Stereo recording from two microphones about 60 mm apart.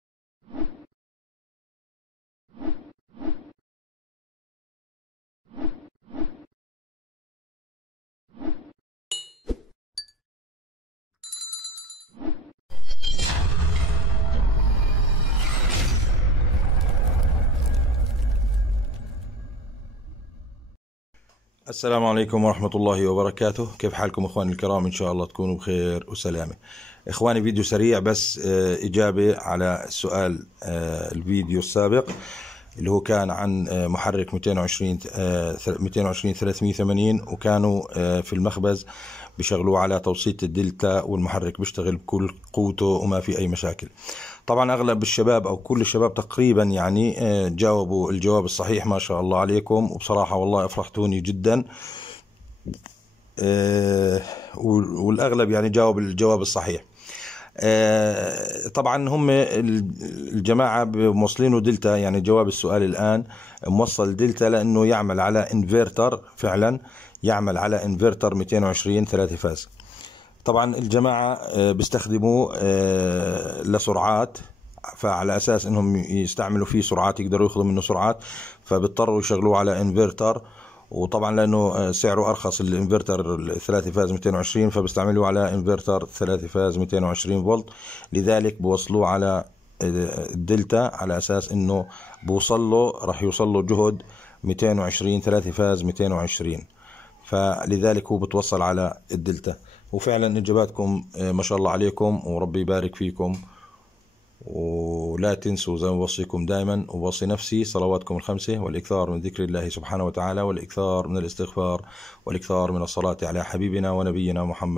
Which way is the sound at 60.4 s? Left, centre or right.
Left.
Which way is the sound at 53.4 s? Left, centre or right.
Left.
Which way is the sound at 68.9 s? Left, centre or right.
Left.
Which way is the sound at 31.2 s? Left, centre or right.
Left.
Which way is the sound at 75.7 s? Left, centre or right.
Centre.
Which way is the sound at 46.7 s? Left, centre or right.
Centre.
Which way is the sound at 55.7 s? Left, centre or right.
Centre.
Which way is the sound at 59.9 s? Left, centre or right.
Centre.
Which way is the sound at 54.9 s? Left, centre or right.
Left.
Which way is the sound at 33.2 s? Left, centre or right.
Left.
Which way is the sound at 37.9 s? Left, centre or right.
Left.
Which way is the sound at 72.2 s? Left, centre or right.
Centre.